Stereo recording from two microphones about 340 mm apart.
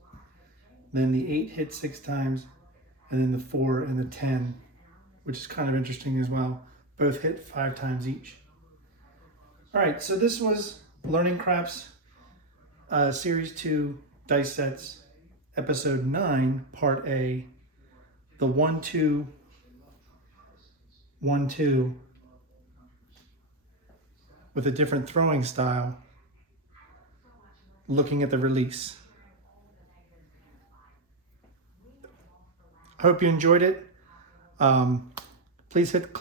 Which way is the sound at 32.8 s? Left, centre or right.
Right.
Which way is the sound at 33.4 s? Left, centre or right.
Right.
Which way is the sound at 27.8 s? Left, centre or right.
Right.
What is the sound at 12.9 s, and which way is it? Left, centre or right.
Speech, right.